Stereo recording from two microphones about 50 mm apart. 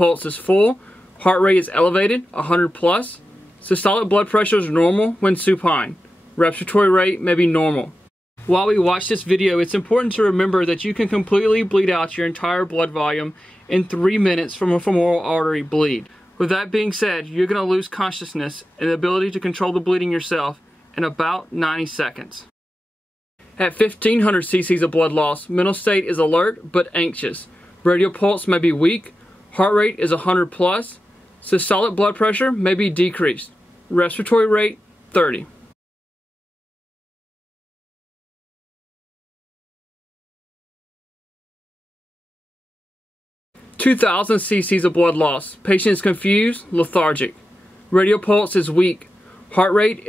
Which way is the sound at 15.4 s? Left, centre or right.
Centre.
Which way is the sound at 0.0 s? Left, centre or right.
Left.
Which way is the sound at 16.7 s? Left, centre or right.
Centre.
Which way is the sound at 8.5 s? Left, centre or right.
Centre.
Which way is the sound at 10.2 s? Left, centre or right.
Centre.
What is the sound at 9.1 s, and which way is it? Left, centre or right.
Speech, left.